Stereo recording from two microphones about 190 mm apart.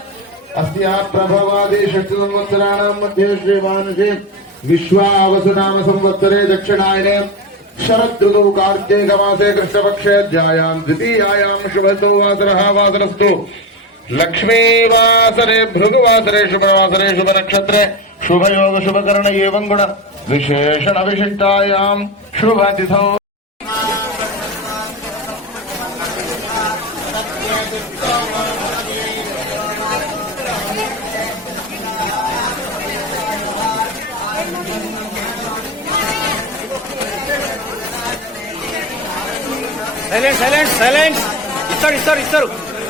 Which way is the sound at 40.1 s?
Centre (ahead or behind).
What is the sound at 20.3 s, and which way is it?
A man's voice, 35° left (ahead or behind).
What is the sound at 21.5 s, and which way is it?
Speech, 30° left (ahead or behind).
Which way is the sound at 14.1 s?
75° left (ahead or behind).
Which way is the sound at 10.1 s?
65° left (ahead or behind).